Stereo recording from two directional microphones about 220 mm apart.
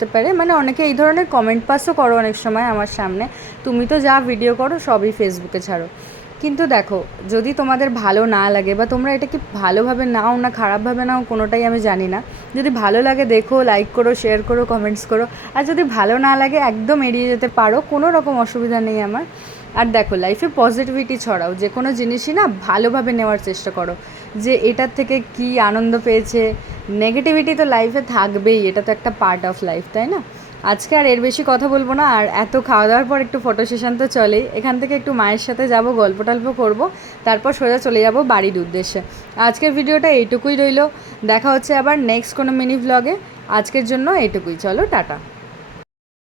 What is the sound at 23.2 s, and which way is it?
A woman's voice, 15° right (ahead or behind).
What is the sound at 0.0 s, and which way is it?
A woman's voice, 20° right (ahead or behind).